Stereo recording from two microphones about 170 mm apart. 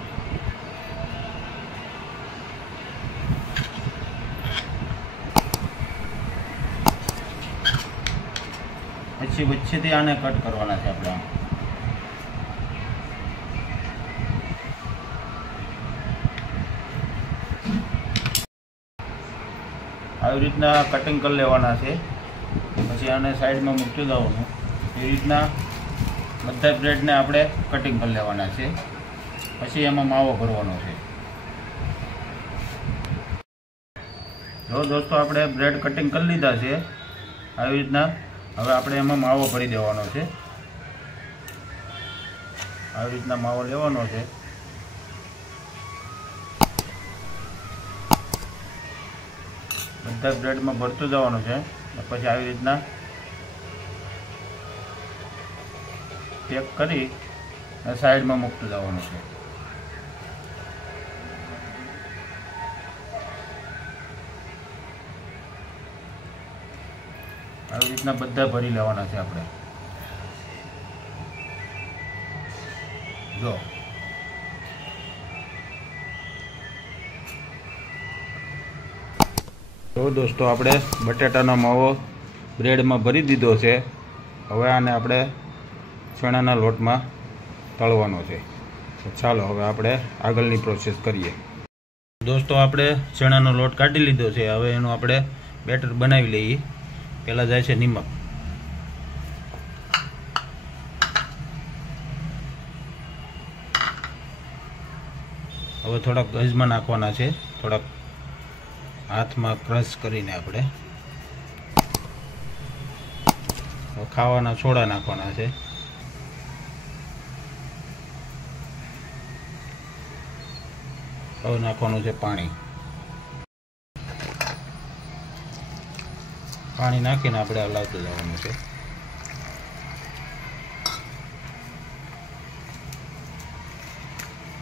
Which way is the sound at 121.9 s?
Centre (ahead or behind).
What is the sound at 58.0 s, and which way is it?
Speech, 10° right (ahead or behind).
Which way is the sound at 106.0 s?
Centre (ahead or behind).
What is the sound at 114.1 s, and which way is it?
Speech, centre (ahead or behind).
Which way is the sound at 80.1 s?
20° right (ahead or behind).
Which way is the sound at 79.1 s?
Centre (ahead or behind).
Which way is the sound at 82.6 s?
30° right (ahead or behind).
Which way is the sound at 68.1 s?
10° right (ahead or behind).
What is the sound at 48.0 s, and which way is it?
Tick, centre (ahead or behind).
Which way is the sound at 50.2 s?
10° right (ahead or behind).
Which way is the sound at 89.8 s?
15° right (ahead or behind).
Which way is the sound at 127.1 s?
5° right (ahead or behind).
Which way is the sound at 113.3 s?
Centre (ahead or behind).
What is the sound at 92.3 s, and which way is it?
Speech, centre (ahead or behind).